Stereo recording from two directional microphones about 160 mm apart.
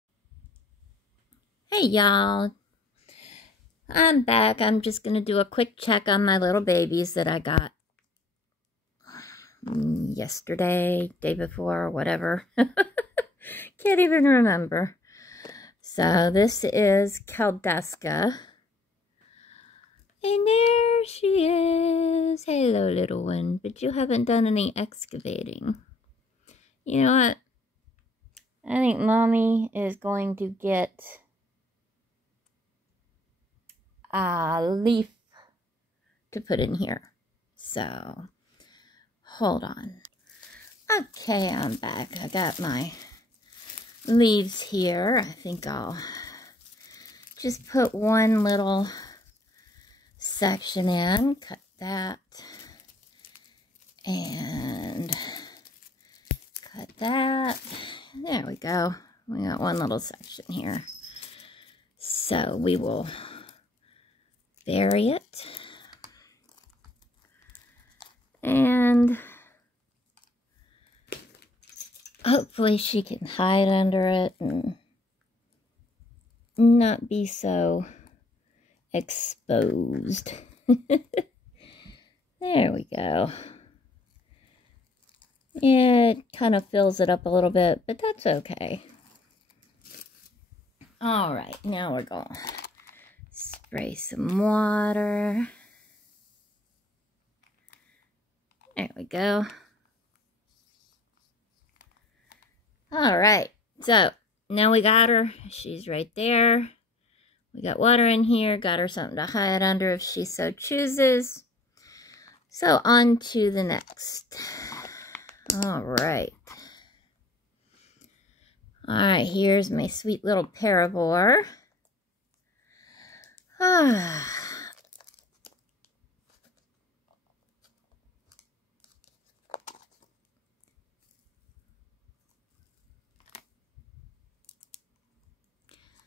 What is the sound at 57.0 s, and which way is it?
Speech, 30° left (ahead or behind).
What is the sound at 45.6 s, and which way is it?
Crumpling, 25° left (ahead or behind).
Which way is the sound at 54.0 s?
25° left (ahead or behind).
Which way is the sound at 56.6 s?
25° left (ahead or behind).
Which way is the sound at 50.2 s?
25° left (ahead or behind).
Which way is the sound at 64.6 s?
40° left (ahead or behind).